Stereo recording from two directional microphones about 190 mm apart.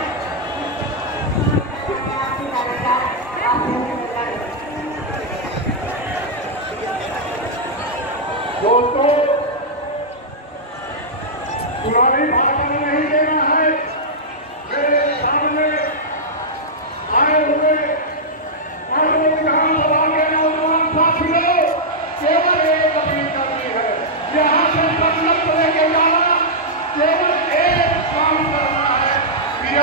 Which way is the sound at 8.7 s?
35° left (ahead or behind).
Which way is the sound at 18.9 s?
50° left (ahead or behind).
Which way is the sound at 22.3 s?
45° left (ahead or behind).